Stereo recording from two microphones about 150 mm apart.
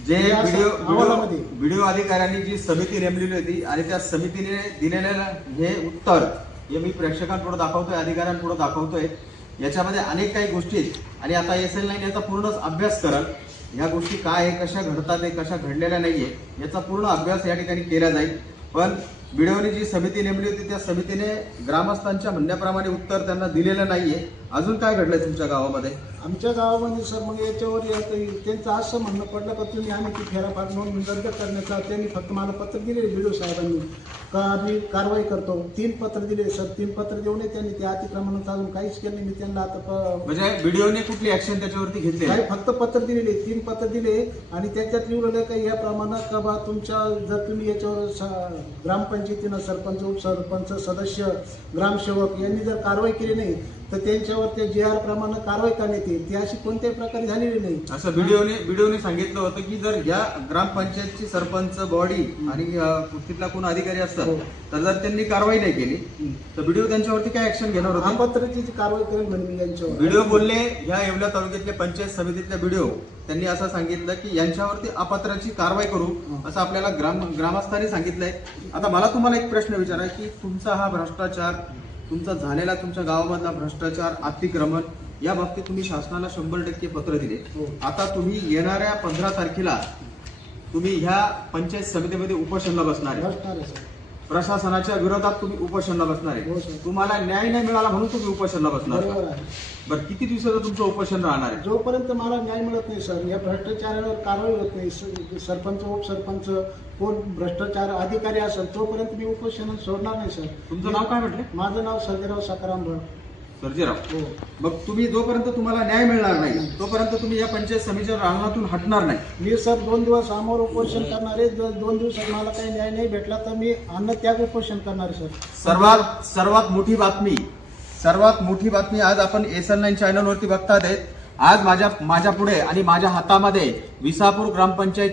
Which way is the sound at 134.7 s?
10° right (ahead or behind).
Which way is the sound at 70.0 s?
5° right (ahead or behind).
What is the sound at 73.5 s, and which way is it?
A man's voice, centre (ahead or behind).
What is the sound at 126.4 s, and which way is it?
A man's voice, centre (ahead or behind).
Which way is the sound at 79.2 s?
5° left (ahead or behind).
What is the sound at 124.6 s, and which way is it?
A man's voice, 25° right (ahead or behind).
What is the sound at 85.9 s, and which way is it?
A man's voice, 5° right (ahead or behind).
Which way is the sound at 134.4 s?
5° left (ahead or behind).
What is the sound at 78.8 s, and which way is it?
A man's voice, 5° right (ahead or behind).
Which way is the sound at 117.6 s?
5° right (ahead or behind).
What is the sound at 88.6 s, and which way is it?
Speech, 10° right (ahead or behind).